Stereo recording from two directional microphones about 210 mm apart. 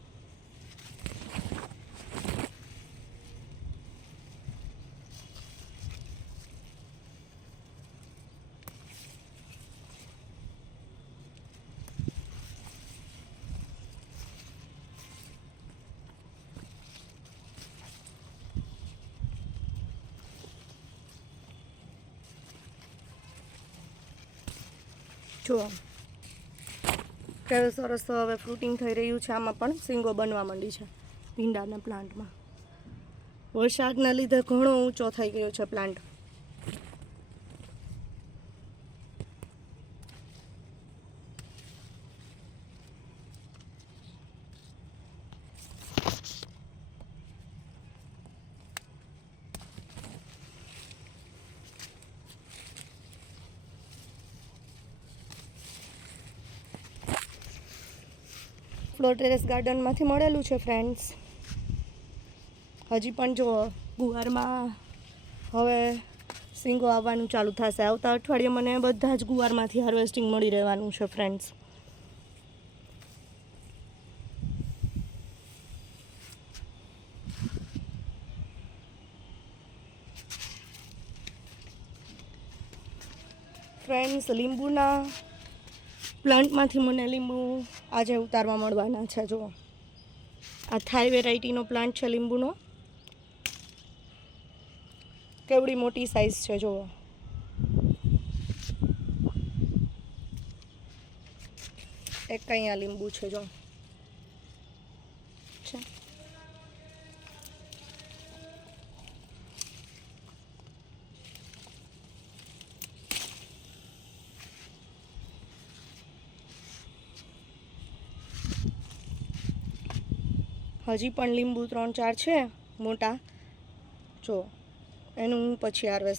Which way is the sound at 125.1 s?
10° right (ahead or behind).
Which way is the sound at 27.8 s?
5° right (ahead or behind).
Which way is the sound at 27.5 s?
10° left (ahead or behind).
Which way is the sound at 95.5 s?
5° right (ahead or behind).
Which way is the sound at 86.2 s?
30° right (ahead or behind).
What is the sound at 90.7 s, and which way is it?
A woman's voice, 5° right (ahead or behind).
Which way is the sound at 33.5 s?
30° right (ahead or behind).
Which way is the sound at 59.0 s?
20° right (ahead or behind).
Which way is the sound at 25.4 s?
15° right (ahead or behind).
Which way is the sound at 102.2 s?
5° right (ahead or behind).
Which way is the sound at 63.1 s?
20° right (ahead or behind).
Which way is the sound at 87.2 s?
5° right (ahead or behind).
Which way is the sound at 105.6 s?
5° right (ahead or behind).